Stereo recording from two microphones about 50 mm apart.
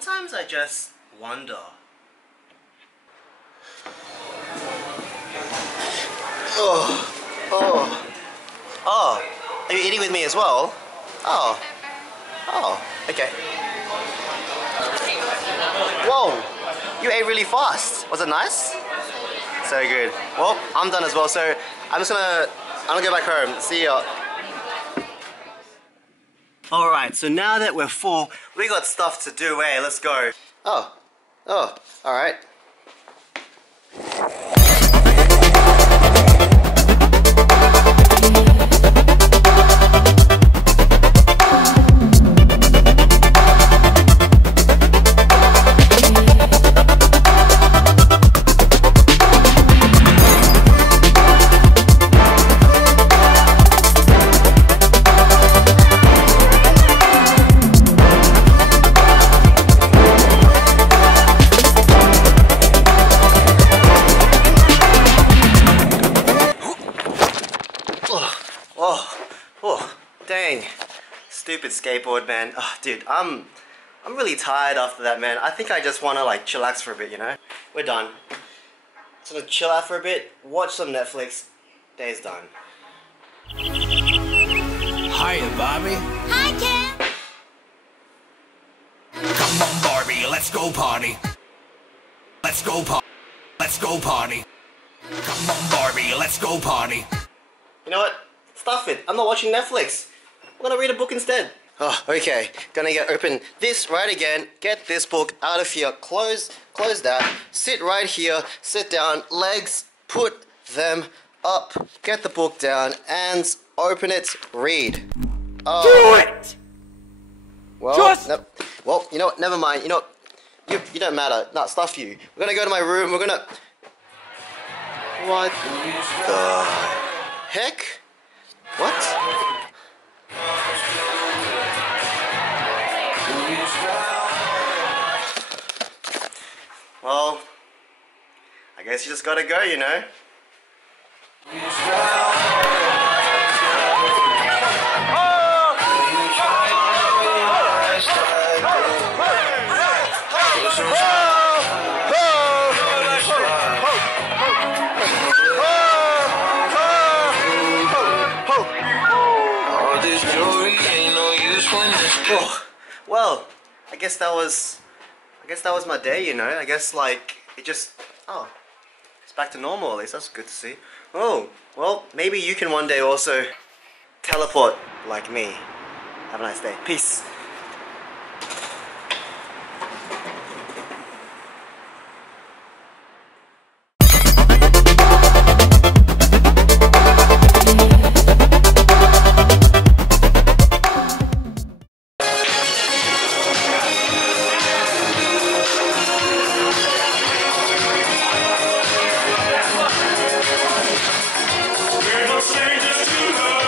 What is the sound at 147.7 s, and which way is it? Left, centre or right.
Music, left.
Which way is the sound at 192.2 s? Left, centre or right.
Centre.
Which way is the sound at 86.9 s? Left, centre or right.
Centre.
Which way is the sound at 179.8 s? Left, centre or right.
Centre.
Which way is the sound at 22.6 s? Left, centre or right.
Centre.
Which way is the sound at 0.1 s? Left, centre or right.
Centre.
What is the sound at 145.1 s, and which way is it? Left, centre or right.
Music, centre.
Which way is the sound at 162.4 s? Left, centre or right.
Centre.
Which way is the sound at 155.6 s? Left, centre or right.
Centre.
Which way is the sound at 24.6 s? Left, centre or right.
Centre.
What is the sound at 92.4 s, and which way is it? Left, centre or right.
A man's voice, centre.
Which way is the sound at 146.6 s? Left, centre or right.
Left.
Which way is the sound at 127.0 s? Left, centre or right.
Right.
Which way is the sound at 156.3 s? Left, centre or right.
Right.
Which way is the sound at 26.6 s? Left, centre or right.
Centre.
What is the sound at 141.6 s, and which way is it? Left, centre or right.
Speech, right.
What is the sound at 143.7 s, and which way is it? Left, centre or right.
Crowd, right.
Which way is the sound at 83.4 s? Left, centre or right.
Centre.